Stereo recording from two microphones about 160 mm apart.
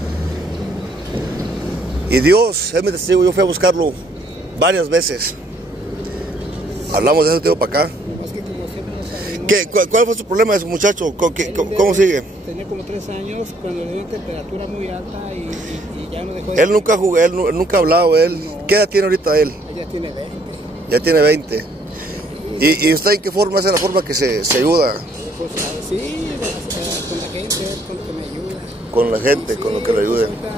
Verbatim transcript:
Y Dios, él me testigo, yo fui a buscarlo varias veces. Hablamos de ese tiempo para acá. ¿Qué, cuál, ¿Cuál fue su problema de su muchacho? ¿Cómo, qué, ¿Cómo sigue? Tenía como tres años cuando le dio una temperatura muy alta y, y, y ya no dejó de... Él nunca jugó, él, él nunca ha hablado, él. No. ¿Qué edad tiene ahorita él? Ya tiene veinte. Ya tiene veinte. ¿Y, y usted en qué forma hace la forma que se, se ayuda? Pues sí, con la gente, con lo que me ayuda. Con la gente, sí, con lo que le ayude.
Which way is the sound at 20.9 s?
80° right.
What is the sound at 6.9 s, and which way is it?
Speech, 65° right (ahead or behind).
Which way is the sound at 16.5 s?
55° right (ahead or behind).